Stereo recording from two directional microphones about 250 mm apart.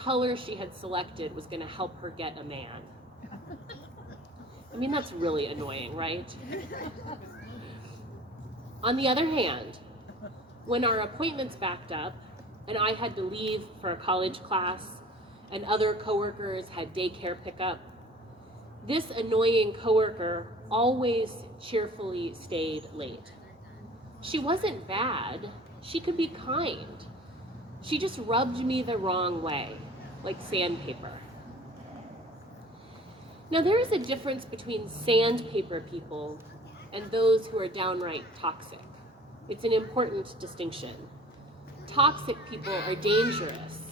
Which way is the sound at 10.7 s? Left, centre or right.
Right.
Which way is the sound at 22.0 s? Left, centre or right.
Right.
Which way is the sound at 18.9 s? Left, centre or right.
Right.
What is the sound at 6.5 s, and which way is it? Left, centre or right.
Speech, left.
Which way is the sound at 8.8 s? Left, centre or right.
Right.